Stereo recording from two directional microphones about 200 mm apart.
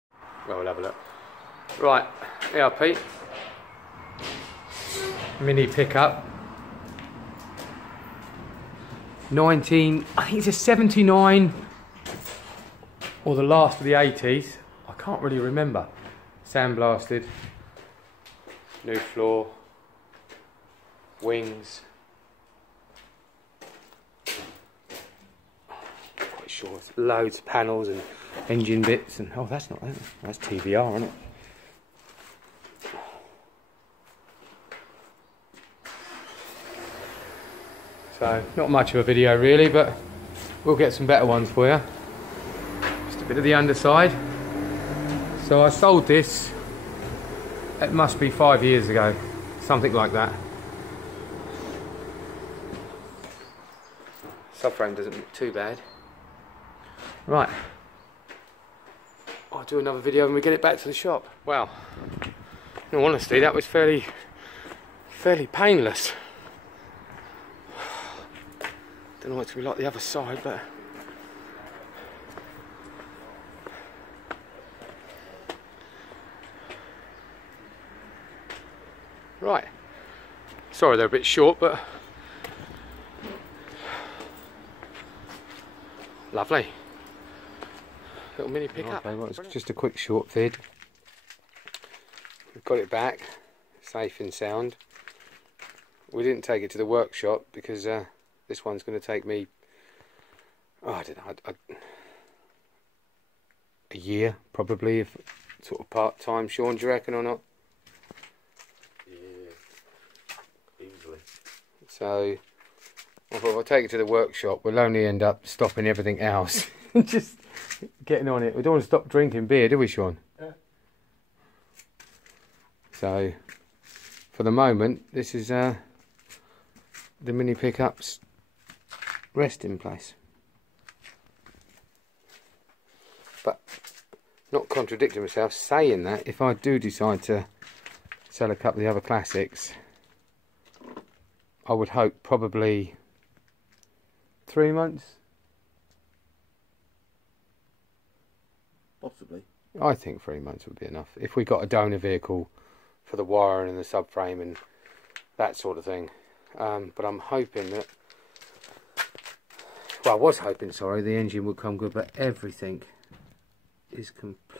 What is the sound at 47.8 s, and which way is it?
A man's voice, 10° left (ahead or behind).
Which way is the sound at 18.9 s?
10° left (ahead or behind).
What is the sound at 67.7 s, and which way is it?
Gasp, 5° left (ahead or behind).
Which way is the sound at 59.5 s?
15° left (ahead or behind).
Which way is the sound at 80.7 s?
Centre (ahead or behind).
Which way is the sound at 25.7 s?
5° right (ahead or behind).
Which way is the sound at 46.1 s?
10° left (ahead or behind).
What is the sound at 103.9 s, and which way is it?
Speech, 5° right (ahead or behind).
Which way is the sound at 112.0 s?
5° right (ahead or behind).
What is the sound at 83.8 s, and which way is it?
Sniff, 5° left (ahead or behind).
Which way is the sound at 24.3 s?
55° left (ahead or behind).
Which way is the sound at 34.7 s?
50° left (ahead or behind).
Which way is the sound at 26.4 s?
5° right (ahead or behind).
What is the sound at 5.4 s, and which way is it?
Speech, 5° left (ahead or behind).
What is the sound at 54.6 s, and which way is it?
Speech, centre (ahead or behind).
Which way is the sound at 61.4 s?
Centre (ahead or behind).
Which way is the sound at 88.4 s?
Centre (ahead or behind).